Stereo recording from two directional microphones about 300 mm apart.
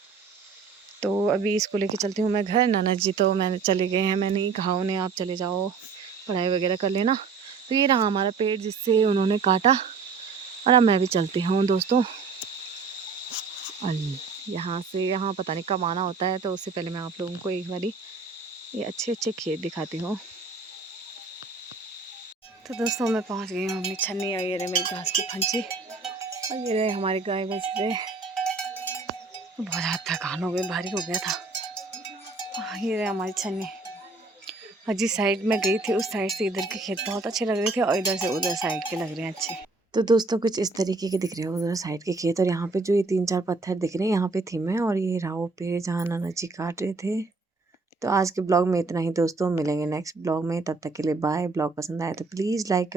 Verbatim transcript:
तो अभी इसको लेके चलती हूँ मैं घर। नाना जी तो मैंने चले गए हैं, मैंने ही कहा उन्हें आप चले जाओ पढ़ाई वगैरह कर लेना। तो ये रहा हमारा पेड़ जिससे उन्होंने काटा, और अब मैं भी चलती हूँ दोस्तों। यहाँ से यहाँ पता नहीं कब आना होता है, तो उससे पहले मैं आप लोगों को एक बारी ये अच्छे अच्छे खेत दिखाती हूँ। तो दोस्तों मैं पहुँच गई हूँ अपनी छन्नी, और ये रहे मेरी घास की फंची, और ये रहे हमारे गाय भैंस रहे। बहुत ज़्यादा थकान हो गई, भारी हो गया था। ये रहे हमारी छन्नी। और जिस साइड में गई थी उस साइड से इधर के खेत बहुत अच्छे लग रहे थे, और इधर से उधर साइड के लग रहे हैं अच्छे। तो दोस्तों कुछ इस तरीके के दिख रहे हैं उधर साइड के खेत। और यहाँ पे जो ये तीन चार पत्थर दिख रहे हैं यहाँ पे थी मैं, और ये रहा वो पेड़ जहाँ नाना जी काट रहे थे। तो आज के ब्लॉग में इतना ही दोस्तों, मिलेंगे नेक्स्ट ब्लॉग में, तब तक के लिए बाय। ब्लॉग पसंद आए तो प्लीज़ लाइक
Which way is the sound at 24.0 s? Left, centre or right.
Centre.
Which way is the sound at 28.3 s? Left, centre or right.
Centre.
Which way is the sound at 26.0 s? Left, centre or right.
Centre.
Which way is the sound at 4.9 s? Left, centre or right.
Centre.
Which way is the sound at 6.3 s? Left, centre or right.
Centre.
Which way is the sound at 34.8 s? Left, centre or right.
Centre.